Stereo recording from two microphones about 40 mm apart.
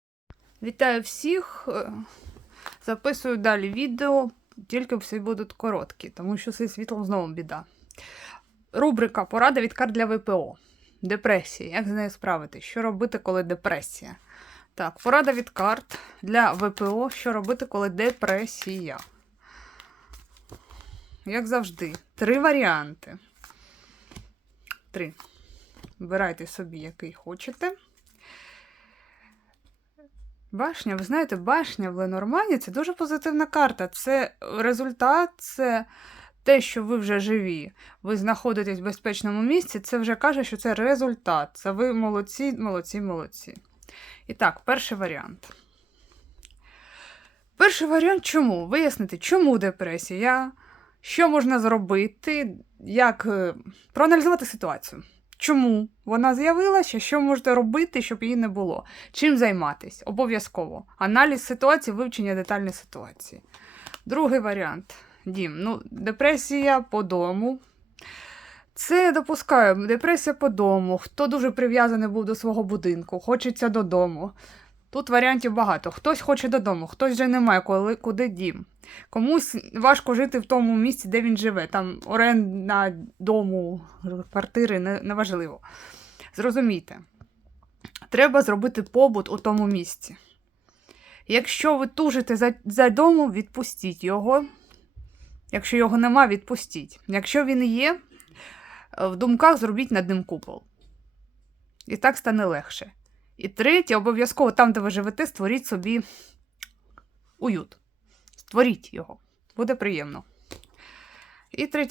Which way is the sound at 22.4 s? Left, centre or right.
Right.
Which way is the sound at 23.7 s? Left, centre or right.
Right.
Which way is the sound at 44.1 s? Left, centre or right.
Left.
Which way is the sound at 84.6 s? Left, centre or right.
Right.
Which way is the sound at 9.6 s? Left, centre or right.
Centre.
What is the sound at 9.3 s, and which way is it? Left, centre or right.
A woman's voice, centre.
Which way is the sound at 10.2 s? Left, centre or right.
Left.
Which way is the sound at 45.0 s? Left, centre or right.
Centre.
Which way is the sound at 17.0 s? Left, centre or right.
Left.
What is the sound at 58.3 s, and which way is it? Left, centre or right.
A woman's voice, centre.